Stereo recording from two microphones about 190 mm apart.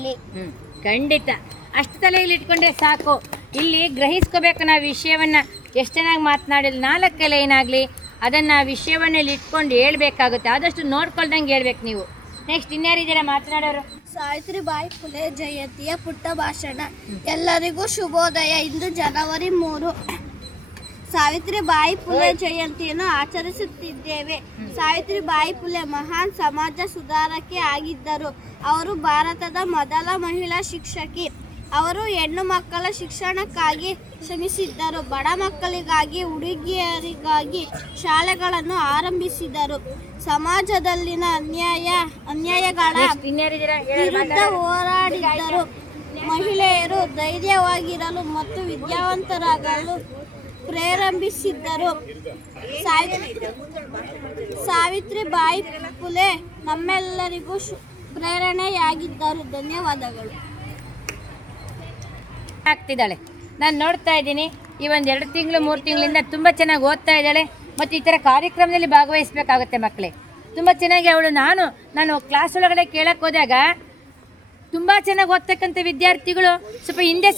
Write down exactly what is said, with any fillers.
ಖಂಡಿತ ಅಷ್ಟು ತಲೆಯಲ್ಲಿ ಇಟ್ಕೊಂಡ್ರೆ ಸಾಕು. ಇಲ್ಲಿ ಗ್ರಹಿಸ್ಕೋಬೇಕು ನಾವು ವಿಷಯವನ್ನು. ಎಷ್ಟು ಚೆನ್ನಾಗಿ ಮಾತನಾಡಿಲ್ಲ, ನಾಲ್ಕು ಲೈನ್ ಆಗಲಿ ಅದನ್ನು ಆ ವಿಷಯವನ್ನಲ್ಲಿ ಇಟ್ಕೊಂಡು ಹೇಳ್ಬೇಕಾಗುತ್ತೆ. ಆದಷ್ಟು ನೋಡ್ಕೊಳ್ದಂಗೆ ಹೇಳ್ಬೇಕು ನೀವು. ನೆಕ್ಸ್ಟ್ ಇನ್ಯಾರಿದ್ದೀರಾ ಮಾತನಾಡೋರು? ಸಾವಿತ್ರಿಬಾಯಿ ಫುಲೆ ಜಯಂತಿಯ ಪುಟ್ಟ ಭಾಷಣ. ಎಲ್ಲರಿಗೂ ಶುಭೋದಯ. ಇಂದು ಜನವರಿ ಮೂರು. ಸಾವಿತ್ರಿಬಾಯಿ ಫುಲೆ ಜಯಂತಿಯನ್ನು ಆಚರಿಸುತ್ತಿದ್ದೇವೆ. ಸಾವಿತ್ರಿಬಾಯಿ ಫುಲೆ ಮಹಾನ್ ಸಮಾಜ ಸುಧಾರಕಿ ಆಗಿದ್ದರು. ಅವರು ಭಾರತದ ಮೊದಲ ಮಹಿಳಾ ಶಿಕ್ಷಕಿ. ಅವರು ಹೆಣ್ಣು ಮಕ್ಕಳ ಶಿಕ್ಷಣಕ್ಕಾಗಿ ಶ್ರಮಿಸಿದ್ದರು. ಬಡ ಮಕ್ಕಳಿಗಾಗಿ, ಹುಡುಗಿಯರಿಗಾಗಿ ಶಾಲೆಗಳನ್ನು ಆರಂಭಿಸಿದರು. ಸಮಾಜದಲ್ಲಿನ ಅನ್ಯಾಯ ಅನ್ಯಾಯಗಳ ವಿರುದ್ಧ ಹೋರಾಡಿದ್ದರು. ಮಹಿಳೆಯರು ಧೈರ್ಯವಾಗಿರಲು ಮತ್ತು ವಿದ್ಯಾವಂತರಾಗಲು ಪ್ರೇರೇಪಿಸಿದ್ದರು. ಸಾವಿತ್ರಿಬಾಯಿ ಫುಲೆ ನಮ್ಮೆಲ್ಲರಿಗೂ ಪ್ರೇರಣೆಯಾಗಿದ್ದರು. ಧನ್ಯವಾದಗಳು. ಆಗ್ತಿದ್ದಾಳೆ, ನಾನು ನೋಡ್ತಾ ಇದ್ದೀನಿ. ಈ ಒಂದು ಎರಡು ತಿಂಗಳು ಮೂರು ತಿಂಗಳಿಂದ ತುಂಬ ಚೆನ್ನಾಗಿ ಓದ್ತಾ ಇದ್ದಾಳೆ ಮತ್ತು ಈ ಥರ ಕಾರ್ಯಕ್ರಮದಲ್ಲಿ ಭಾಗವಹಿಸಬೇಕಾಗುತ್ತೆ ಮಕ್ಕಳೇ. ತುಂಬ ಚೆನ್ನಾಗಿ ಅವಳು ನಾನು ನಾನು ಕ್ಲಾಸ್ ಒಳಗಡೆ ಕೇಳಕ್ಕೆ ಹೋದಾಗ ತುಂಬ ಚೆನ್ನಾಗಿ ಓದ್ತಕ್ಕಂಥ ವಿದ್ಯಾರ್ಥಿಗಳು ಸ್ವಲ್ಪ ಹಿಂದೆ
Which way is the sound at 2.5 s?
30° left (ahead or behind).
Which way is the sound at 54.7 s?
Centre (ahead or behind).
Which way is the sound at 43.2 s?
75° left (ahead or behind).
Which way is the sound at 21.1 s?
Centre (ahead or behind).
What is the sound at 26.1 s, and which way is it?
Speech, 10° right (ahead or behind).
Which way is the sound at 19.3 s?
10° right (ahead or behind).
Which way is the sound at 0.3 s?
45° left (ahead or behind).